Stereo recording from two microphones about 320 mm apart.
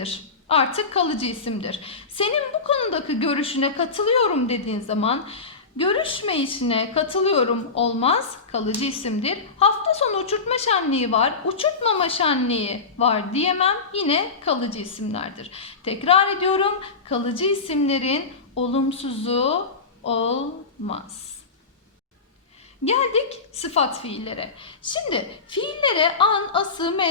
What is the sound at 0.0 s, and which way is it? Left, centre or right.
A woman's voice, centre.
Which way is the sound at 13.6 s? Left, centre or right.
Centre.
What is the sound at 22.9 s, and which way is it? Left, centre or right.
A woman's voice, centre.